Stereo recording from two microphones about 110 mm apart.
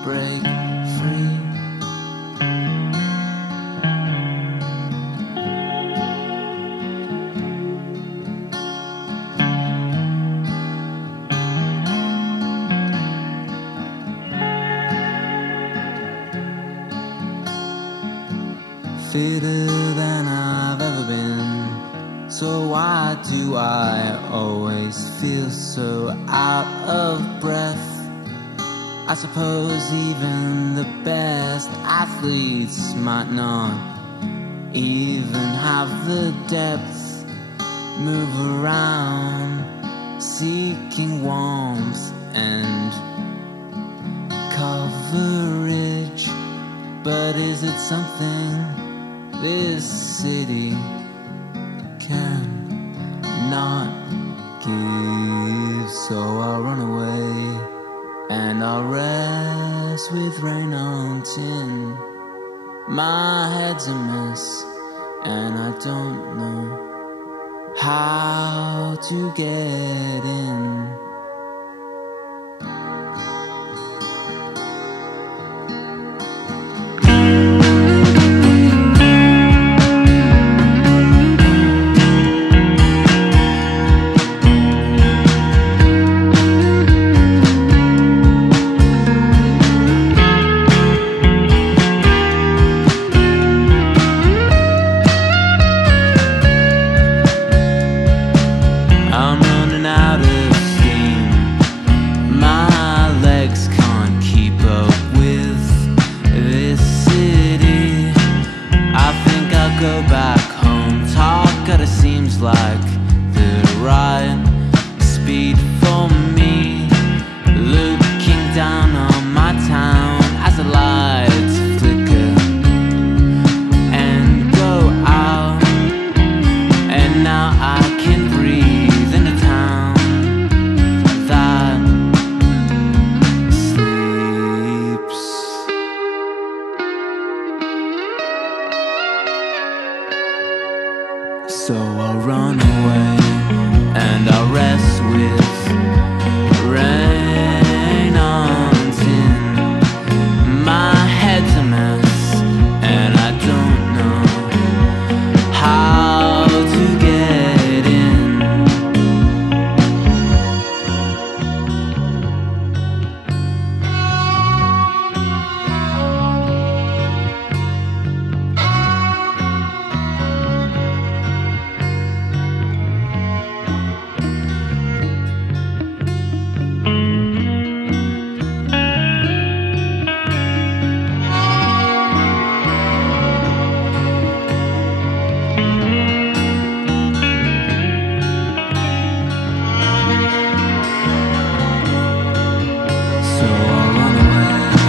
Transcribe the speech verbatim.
break free. Fitter than I've ever been, so why do I always feel so out of breath? I suppose even the best athletes might not even have the depth. Move around, seeking warmth and coverage. But is it something this city can not give? So I'll run away and I'll rest with rain on tin. My head's a mess and I don't know how to get in. Go back home, talk at it seems like the right speed for me. Looking down on my town as the lights flicker and go out, and now I can breathe in a town that sleeps. So I'll run away and I'll rest with rain on tin. My head's a mess and I don't know how to get in.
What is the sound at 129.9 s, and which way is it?
Music, centre (ahead or behind).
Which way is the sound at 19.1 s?
35° right (ahead or behind).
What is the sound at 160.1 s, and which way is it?
Music, 15° right (ahead or behind).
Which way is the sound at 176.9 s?
25° left (ahead or behind).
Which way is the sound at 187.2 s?
30° left (ahead or behind).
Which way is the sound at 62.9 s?
35° right (ahead or behind).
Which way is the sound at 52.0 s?
35° right (ahead or behind).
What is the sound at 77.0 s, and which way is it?
Music, centre (ahead or behind).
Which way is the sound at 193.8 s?
20° left (ahead or behind).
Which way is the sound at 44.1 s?
35° right (ahead or behind).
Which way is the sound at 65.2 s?
35° right (ahead or behind).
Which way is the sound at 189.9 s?
20° left (ahead or behind).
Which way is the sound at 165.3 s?
25° right (ahead or behind).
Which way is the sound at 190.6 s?
40° left (ahead or behind).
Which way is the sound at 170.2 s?
25° right (ahead or behind).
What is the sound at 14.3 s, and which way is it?
Music, 35° right (ahead or behind).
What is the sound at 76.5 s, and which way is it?
Music, 35° right (ahead or behind).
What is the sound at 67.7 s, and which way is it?
Mantra, 35° right (ahead or behind).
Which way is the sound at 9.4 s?
35° right (ahead or behind).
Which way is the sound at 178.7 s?
25° left (ahead or behind).